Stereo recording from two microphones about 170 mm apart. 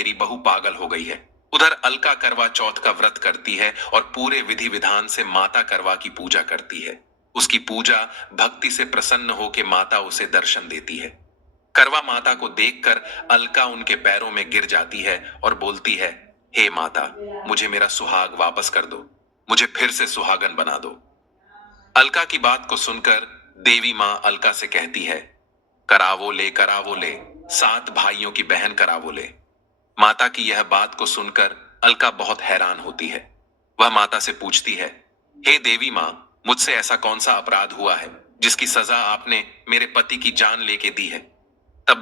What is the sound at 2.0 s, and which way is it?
A man's voice, 45° left (ahead or behind).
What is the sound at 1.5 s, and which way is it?
A man's voice, centre (ahead or behind).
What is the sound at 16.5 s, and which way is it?
A man's voice, centre (ahead or behind).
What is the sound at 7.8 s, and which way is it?
A man's voice, 45° left (ahead or behind).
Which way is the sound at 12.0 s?
45° left (ahead or behind).